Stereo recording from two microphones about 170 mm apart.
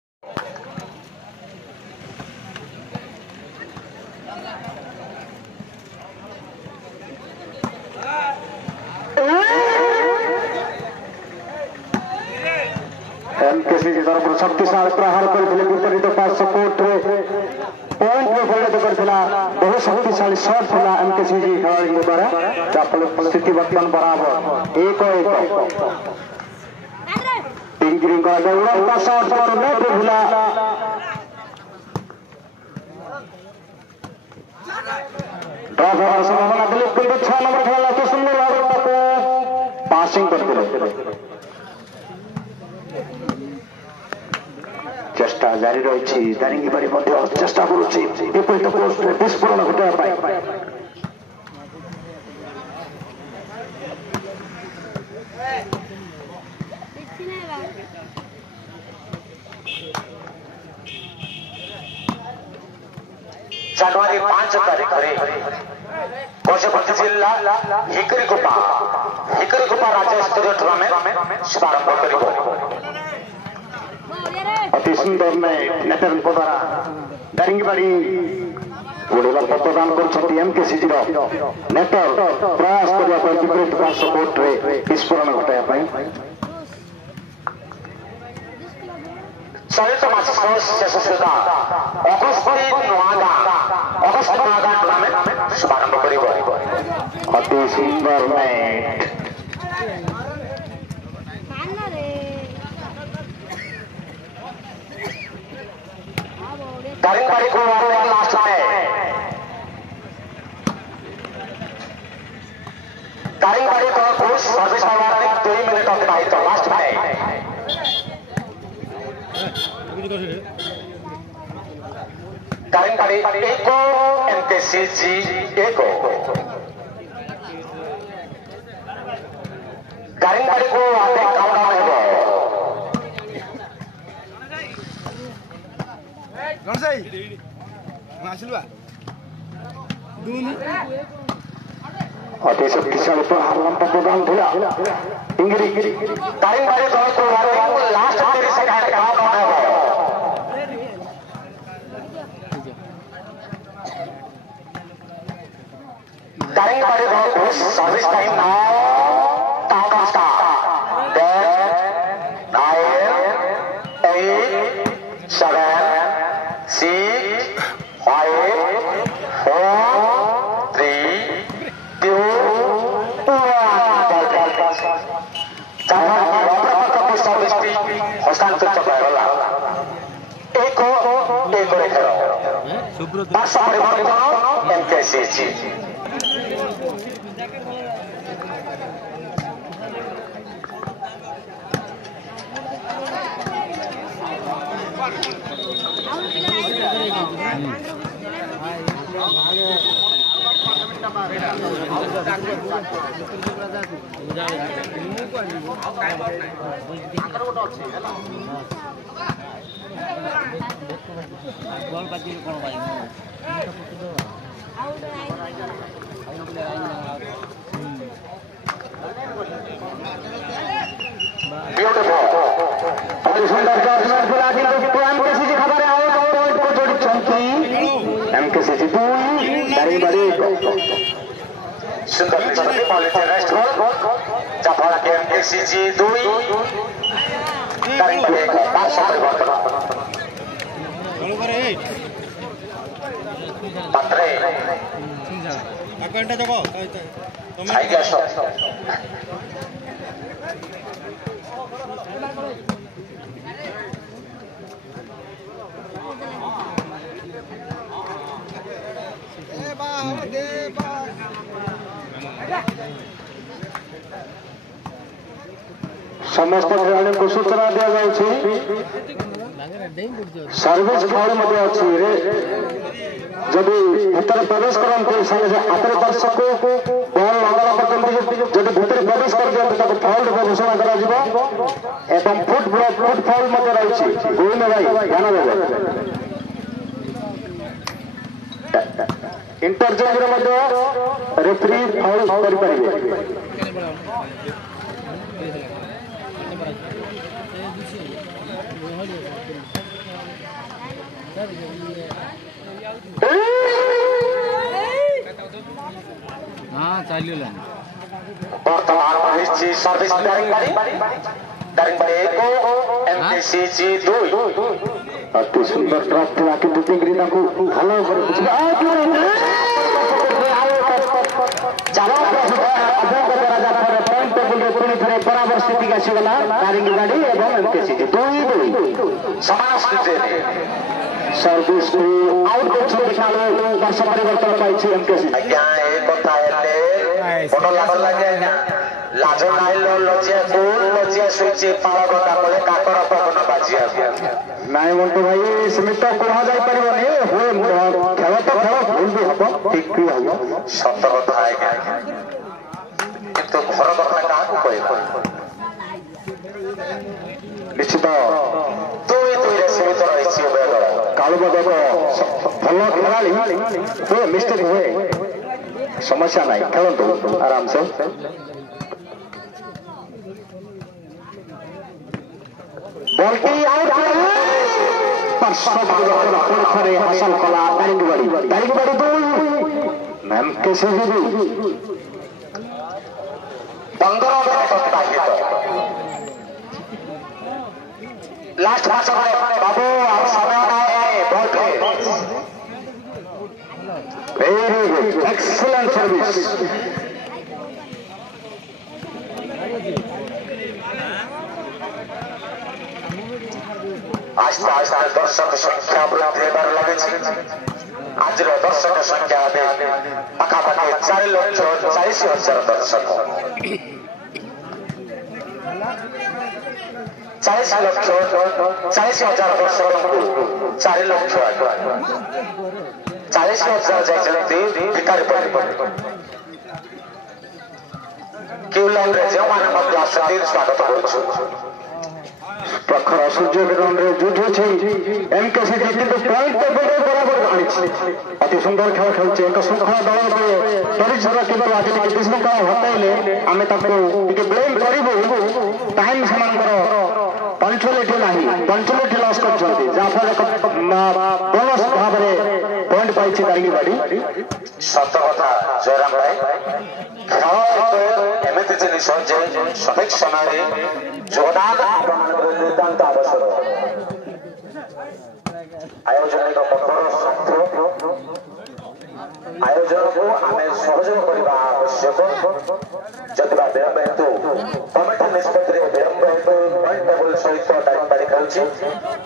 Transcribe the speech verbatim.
तरफ शक्तिशाली प्रहार करथिले विपरीत पार्श्व कोर्टे पॉइंट में परिणत करथिला बहुत शक्तिशाली शॉट थिला एमकेसी जी खेलाड़ी द्वारा जाफल स्थिति वर्तमान बराबर एक एक टिंगरिंग का उड़ाता शॉट पर नेट भुला ड्रॉप होने संभावना दिलीप कुल छह नंबर खेला तो सुंदर भाव को पासिंग करते चेष्टा जारी रही दारिंगी बारी चेष्टा करुच्ची विपरीत पोस्ट विस्फोरण घटाइबा जनवरी पांच तारीख गजपति जिला हिकरीगुपा हिकरीगुपा राज्य स्तरीय टूर्नामेंट शुभारंभ कर अति सुंदर में नेटर द्वारा दारिंगीबाड़ी गोड़ेला प्रदान कर एमकेसी नेटर प्रयास करने विपरीत पार्श्व कोर्टे विस्फोरण घटाइबा चलित मास शेष सुधा अगस्ती नुआगां अगस्ती नुआगां टूर्नामेंट शुभारंभ कर अति सुंदर में दारिंगबाड़ी को लास्ट में दारिंगबाड़ी को सर्विस दो मिनट अतिबाहित लास्ट में दारिंगबाड़ी एक एमकेसी जी एक दारिंगबाड़ी को आगे काउंटडाउन है अति शक्तिशाली प्रहार लंबा प्रदान थिला इंगिरी दारिंगबाड़ी दल को लास्ट तीस सेकंड काउंटडाउन है दारिंगबाड़ी दल को service time now countdown start ten nine eight seven six, five, four, three, two, one. Jangan service di hostan tercapai eko eko eko. Pasal peribadi M K C C. सुंदर पिछले politic rest ball जाफला के MKCG दुई दारिंगबाड़ी को पांच सौ परिवर्तन पत्रे अकंटा जगो आई गया समस्त खेलाड़ी को सूचना दिया सर्विस फाउल अच्छी जदि भीतर प्रवेश करते आखिर दर्शक को बल लगला पर्यंत जब भीतर प्रवेश कर दिखाते फाउल घोषणा कर फुट फुट फाउल रही गोविंद भाई ध्यान देवे इंटरचेंज रेफरी फाउल कर हाँ चालू ला वर्तमान हिस्ट्री सर्विस दारिंगबाड़ी दारिंगबाड़ी को एमटीसीजी दो अति सुंदर ड्रॉप था किंतु तिंगरीना को भलो चालो अभ्यास करा जाता है पॉइंट टेबल रे पुनी थरे बराबर स्थिति का सिगला दारिंगबाड़ी एवं एमटीसीजी दुई दुई समान स्थिति सर्विस को आउट को दिखालो वर्ष परिवर्तन पाइछि एमटीसीजी आज्ञा ए कथा हेले बड़ लाभ लागे ना लाज नाइलो लजिया गोल लजिया सुइचे पाळगटा कोले काकर पवन बाजिया नाइ मंटू भाई समित कहा जाय परिबनी हो खेल तो खेल भूल भी हबो ठीक भी हबो सत कथा आज्ञा किंतु घर कथा का को कहबो निश्चित दुई दुई रे समित रहिछि बेगला कालुबदेव भल खेलाड़ी हुए मिस्टेक हुए समस्या नहीं खेलतु आराम से बॉल आउट पुणी हासिल कला दारिंगबाड़ी दारिंगबाड़ी दुई मैम कैसे लास्ट बाबू आप समय बॉल पे वेरी गुड एक्सीलेंट सर्विस आस्ते आस्ते दर्शक संख्या वृद्धि होबार लगे आज दर्शक संख्या पाखापाखि चार लक्ष चालीस हजार दर्शक चालीस लक्ष चालीस हजार दर्शक चार लक्ष चालीस हजार जाइए भिकारी क्यू लाइन रे जो माने आसती स्वागत करूँ प्रखर सूर्य किरण रे जुझुछि एमकेसीजी किंतु पॉइंट टेबल बराबर आनी अति सुंदर खेल खेलुचे एक श्रृंखला दल परिसर किंतु आज टिके श्रृंखला हटाइले आमे ताको टिके ब्लेम करिबो टाइम समानकर पंचुअलिटी नाही पंचुअलिटी लॉस करछन्ती जाफर बोनस भाव रे पॉइंट पाइछि दारिंगबाड़ी सत कथा जयराम भाई खेल एमते जिनिस जे सठिक समय जोरदार नितांत आवश्यक आयोजन का कठोर सत्य आयोजन को आमे सहयोग करबा आवश्यक जतबा विलंब हेतु कमिटी निष्पत्ति विलंब हेतु पॉइंट टेबल सहित दारिंगबाड़ी खेलुछि।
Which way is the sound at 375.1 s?
30° right (ahead or behind).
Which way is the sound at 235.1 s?
25° right (ahead or behind).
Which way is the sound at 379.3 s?
30° right (ahead or behind).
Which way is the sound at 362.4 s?
45° right (ahead or behind).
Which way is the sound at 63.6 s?
45° right (ahead or behind).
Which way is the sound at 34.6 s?
20° right (ahead or behind).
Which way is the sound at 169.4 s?
45° right (ahead or behind).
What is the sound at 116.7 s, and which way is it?
Clip-clop, 45° right (ahead or behind).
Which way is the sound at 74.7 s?
45° right (ahead or behind).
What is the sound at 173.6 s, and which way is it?
Siren, 45° right (ahead or behind).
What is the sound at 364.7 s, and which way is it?
Speech, 30° right (ahead or behind).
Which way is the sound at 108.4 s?
50° right (ahead or behind).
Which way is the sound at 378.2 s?
30° right (ahead or behind).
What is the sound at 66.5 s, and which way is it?
A man's voice, 50° right (ahead or behind).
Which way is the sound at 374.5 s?
45° right (ahead or behind).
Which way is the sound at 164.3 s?
50° right (ahead or behind).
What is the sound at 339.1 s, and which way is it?
Speech, 50° right (ahead or behind).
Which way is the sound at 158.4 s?
50° right (ahead or behind).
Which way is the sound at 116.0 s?
50° right (ahead or behind).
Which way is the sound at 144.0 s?
45° right (ahead or behind).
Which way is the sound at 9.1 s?
45° right (ahead or behind).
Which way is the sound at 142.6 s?
50° right (ahead or behind).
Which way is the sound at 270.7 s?
45° right (ahead or behind).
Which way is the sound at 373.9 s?
45° right (ahead or behind).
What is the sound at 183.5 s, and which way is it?
Speech, 50° right (ahead or behind).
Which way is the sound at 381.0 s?
50° right (ahead or behind).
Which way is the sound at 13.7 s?
45° right (ahead or behind).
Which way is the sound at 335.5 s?
50° right (ahead or behind).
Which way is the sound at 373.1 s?
30° right (ahead or behind).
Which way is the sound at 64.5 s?
45° right (ahead or behind).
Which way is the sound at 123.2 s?
45° right (ahead or behind).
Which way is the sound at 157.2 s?
50° right (ahead or behind).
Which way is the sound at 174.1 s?
45° right (ahead or behind).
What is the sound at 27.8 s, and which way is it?
A man's voice, 50° right (ahead or behind).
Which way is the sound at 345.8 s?
40° right (ahead or behind).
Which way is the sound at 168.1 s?
50° right (ahead or behind).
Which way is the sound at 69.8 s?
45° right (ahead or behind).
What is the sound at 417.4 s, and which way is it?
A man's voice, 25° right (ahead or behind).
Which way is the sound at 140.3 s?
60° right (ahead or behind).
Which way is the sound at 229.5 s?
80° right.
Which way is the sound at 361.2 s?
30° right (ahead or behind).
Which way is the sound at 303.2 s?
50° right (ahead or behind).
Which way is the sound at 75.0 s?
45° right (ahead or behind).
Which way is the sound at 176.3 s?
50° right (ahead or behind).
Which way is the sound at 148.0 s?
40° right (ahead or behind).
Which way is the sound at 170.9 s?
50° right (ahead or behind).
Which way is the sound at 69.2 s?
30° right (ahead or behind).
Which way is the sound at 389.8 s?
50° right (ahead or behind).